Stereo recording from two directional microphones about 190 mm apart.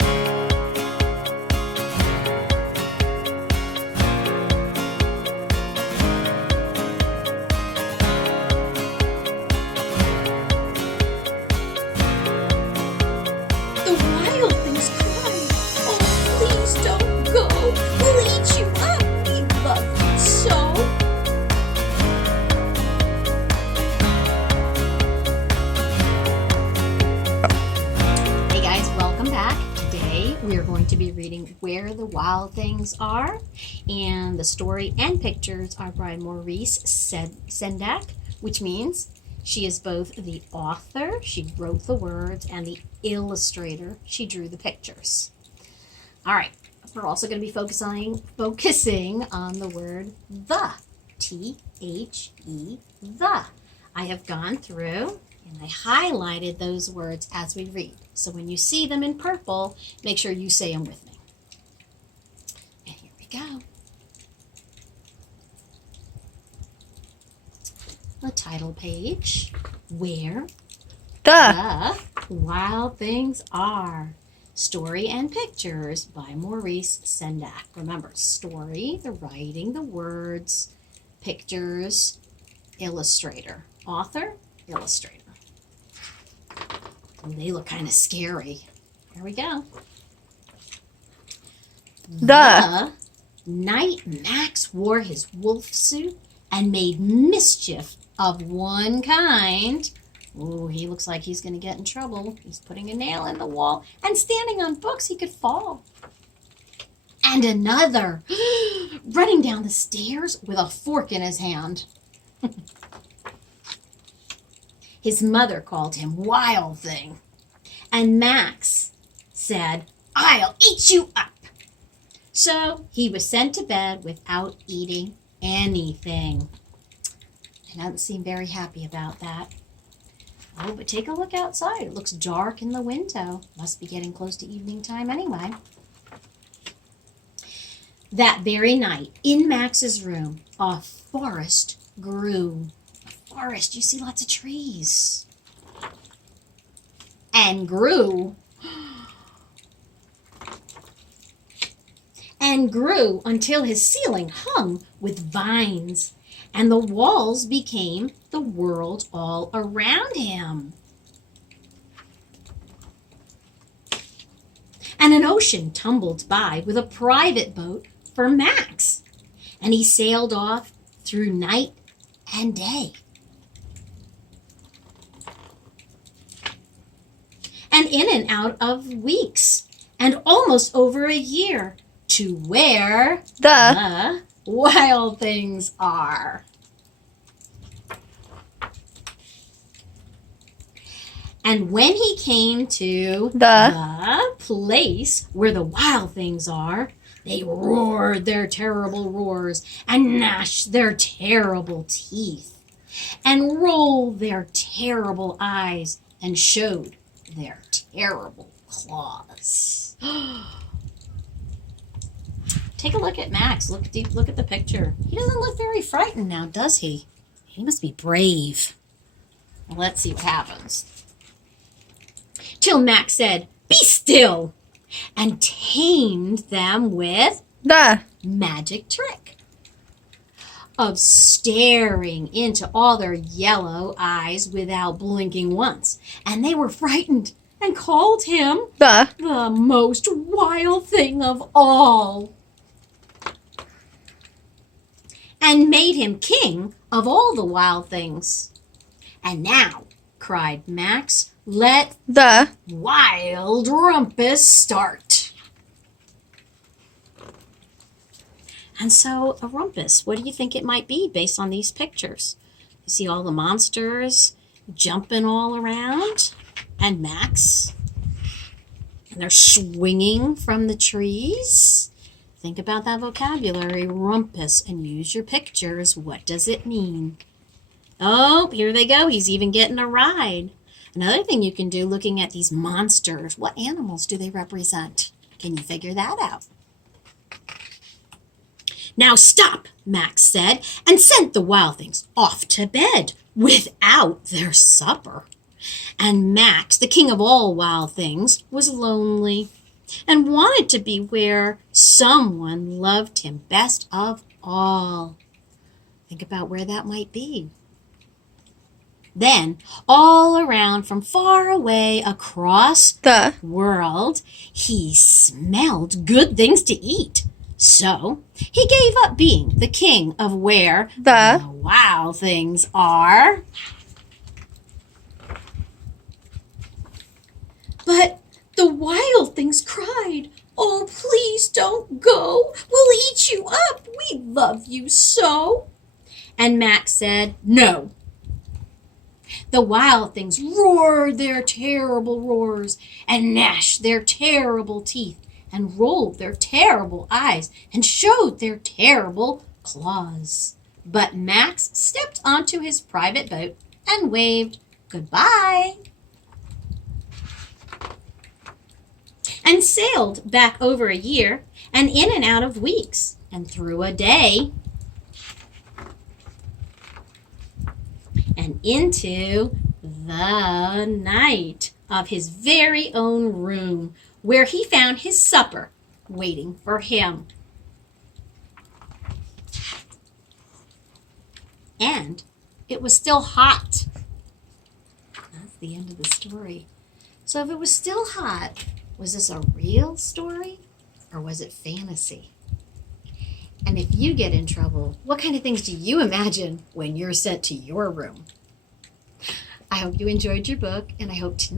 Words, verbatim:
Where the Wild Things Are, and the story and pictures are by Maurice Sendak, which means she is both the author, she wrote the words, and the illustrator, she drew the pictures. All right, we're also going to be focusing focusing on the word the, T H E, the. I have gone through and I highlighted those words as we read. So when you see them in purple, make sure you say them with me. Go. The title page, where the, the Wild Things Are. Story and pictures by Maurice Sendak. Remember, story, the writing, the words, pictures, illustrator. Author, illustrator. And they look kind of scary. Here we go. The, the night Max wore his wolf suit and made mischief of one kind. Oh, he looks like he's going to get in trouble. He's putting a nail in the wall and standing on books he could fall. And another running down the stairs with a fork in his hand. His mother called him Wild Thing. And Max said, "I'll eat you up." So he was sent to bed without eating anything. He doesn't seem very happy about that. Oh, but take a look outside. It looks dark in the window. Must be getting close to evening time anyway. That very night, in Max's room, a forest grew. A forest, you see lots of trees. And grew. And grew until his ceiling hung with vines, and the walls became the world all around him. And an ocean tumbled by with a private boat for Max, and he sailed off through night and day. And in and out of weeks, and almost over a year, to where the, the Wild Things Are. And when he came to the, the place where the wild things are, they roared their terrible roars and gnashed their terrible teeth and rolled their terrible eyes and showed their terrible claws. Take a look at Max. Look deep. Look at the picture. He doesn't look very frightened now, does he? He must be brave. Let's see what happens. Till Max said, "Be still," and tamed them with the magic trick of staring into all their yellow eyes without blinking once. And they were frightened and called him the, the most wild thing of all, and made him king of all the wild things. "And now," cried Max, "let the wild rumpus start." And so a rumpus, what do you think it might be based on these pictures? You see all the monsters jumping all around, and Max, and they're swinging from the trees. Think about that vocabulary, rumpus, and use your pictures. What does it mean? Oh, here they go. He's even getting a ride. Another thing you can do looking at these monsters, what animals do they represent? Can you figure that out? "Now stop," Max said, and sent the wild things off to bed without their supper. And Max, the king of all wild things, was lonely and wanted to be where someone loved him best of all. Think about where that might be. Then, all around from far away across the world, he smelled good things to eat. So, he gave up being the king of where the, the wild things are. But the wild things cried, "Oh, please don't go. We'll eat you up. We love you so." And Max said, "No." The wild things roared their terrible roars and gnashed their terrible teeth and rolled their terrible eyes and showed their terrible claws. But Max stepped onto his private boat and waved goodbye and sailed back over a year and in and out of weeks and through a day and into the night of his very own room, where he found his supper waiting for him. And it was still hot. That's the end of the story. So if it was still hot, was this a real story or was it fantasy? And if you get in trouble, what kind of things do you imagine when you're sent to your room? I hope you enjoyed your book, and I hope tonight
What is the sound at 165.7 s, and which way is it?
A woman's voice, 15° left (ahead or behind).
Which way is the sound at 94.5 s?
20° left (ahead or behind).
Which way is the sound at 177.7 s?
20° left (ahead or behind).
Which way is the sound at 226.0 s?
5° left (ahead or behind).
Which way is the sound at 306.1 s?
40° left (ahead or behind).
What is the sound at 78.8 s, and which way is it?
Speech, 15° left (ahead or behind).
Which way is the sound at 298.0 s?
40° left (ahead or behind).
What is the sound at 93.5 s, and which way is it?
Speech, 30° left (ahead or behind).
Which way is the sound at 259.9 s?
35° left (ahead or behind).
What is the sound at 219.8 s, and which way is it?
A woman's voice, 25° left (ahead or behind).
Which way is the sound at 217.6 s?
50° left (ahead or behind).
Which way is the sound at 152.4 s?
15° left (ahead or behind).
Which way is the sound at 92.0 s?
5° left (ahead or behind).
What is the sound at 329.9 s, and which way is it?
A child's voice, centre (ahead or behind).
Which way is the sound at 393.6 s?
15° left (ahead or behind).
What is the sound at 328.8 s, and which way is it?
Speech, 25° left (ahead or behind).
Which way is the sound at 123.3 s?
15° left (ahead or behind).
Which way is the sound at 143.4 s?
15° left (ahead or behind).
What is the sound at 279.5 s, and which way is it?
Speech, 40° left (ahead or behind).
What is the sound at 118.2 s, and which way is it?
Speech, 15° left (ahead or behind).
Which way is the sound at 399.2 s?
15° left (ahead or behind).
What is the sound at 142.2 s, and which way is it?
A woman's voice, 20° left (ahead or behind).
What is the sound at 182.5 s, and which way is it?
Speech, 20° left (ahead or behind).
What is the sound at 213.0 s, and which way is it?
A woman's voice, 15° left (ahead or behind).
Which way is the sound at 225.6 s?
20° left (ahead or behind).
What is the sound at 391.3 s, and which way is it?
A woman's voice, 15° left (ahead or behind).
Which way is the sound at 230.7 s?
15° left (ahead or behind).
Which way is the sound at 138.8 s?
15° left (ahead or behind).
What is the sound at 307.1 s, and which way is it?
Speech, 40° left (ahead or behind).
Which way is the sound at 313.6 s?
35° left (ahead or behind).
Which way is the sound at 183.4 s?
10° left (ahead or behind).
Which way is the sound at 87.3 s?
10° left (ahead or behind).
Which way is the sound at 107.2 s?
20° left (ahead or behind).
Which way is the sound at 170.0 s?
20° left (ahead or behind).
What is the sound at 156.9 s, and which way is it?
Speech, 15° left (ahead or behind).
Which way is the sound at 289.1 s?
40° left (ahead or behind).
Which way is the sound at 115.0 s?
15° left (ahead or behind).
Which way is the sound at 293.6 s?
40° left (ahead or behind).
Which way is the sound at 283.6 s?
40° left (ahead or behind).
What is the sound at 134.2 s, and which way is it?
Speech, 20° left (ahead or behind).